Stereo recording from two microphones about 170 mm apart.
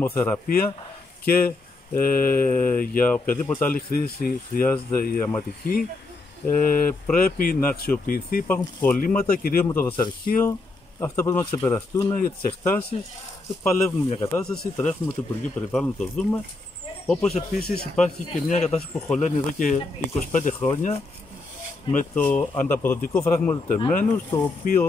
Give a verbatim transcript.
χημοθεραπεία και ε, για οποιαδήποτε άλλη χρήση χρειάζεται η αιματική. Ε, πρέπει να αξιοποιηθεί. Υπάρχουν κολλήματα κυρίως με το δασαρχείο. Αυτά πρέπει να ξεπεραστούν για τις εκτάσεις. Παλεύουμε μια κατάσταση, τρέχουμε το Υπουργείο Περιβάλλον να το δούμε. Όπως επίσης υπάρχει και μια κατάσταση που χωλαίνει εδώ και είκοσι πέντε χρόνια με το ανταποδοτικό φράγμα του τεμένου, το οποίο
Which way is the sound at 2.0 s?
55° left (ahead or behind).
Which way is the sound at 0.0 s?
15° left (ahead or behind).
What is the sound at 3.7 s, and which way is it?
Mantra, 60° left (ahead or behind).